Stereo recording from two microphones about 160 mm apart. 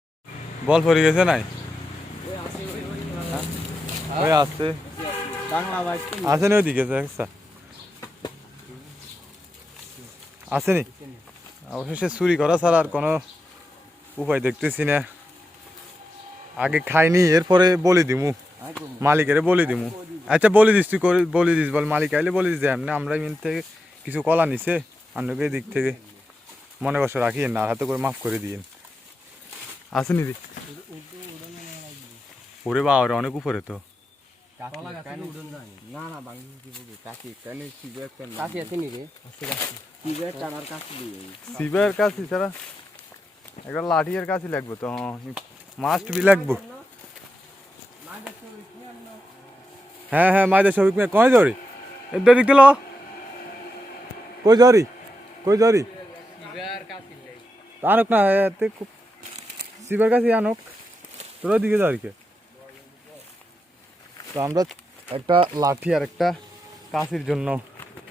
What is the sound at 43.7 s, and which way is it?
Speech, 5° left (ahead or behind).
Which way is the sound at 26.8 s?
10° right (ahead or behind).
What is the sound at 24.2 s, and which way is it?
Speech, 10° right (ahead or behind).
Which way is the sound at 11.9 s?
5° right (ahead or behind).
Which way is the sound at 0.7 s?
5° right (ahead or behind).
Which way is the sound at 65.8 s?
Centre (ahead or behind).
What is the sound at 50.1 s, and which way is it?
Speech, 10° right (ahead or behind).